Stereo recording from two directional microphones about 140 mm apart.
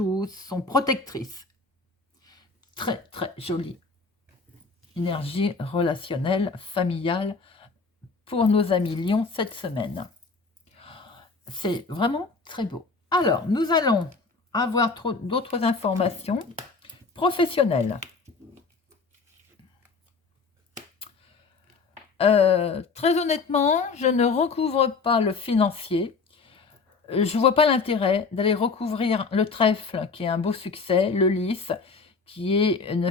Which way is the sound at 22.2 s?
45° left (ahead or behind).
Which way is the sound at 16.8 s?
40° left (ahead or behind).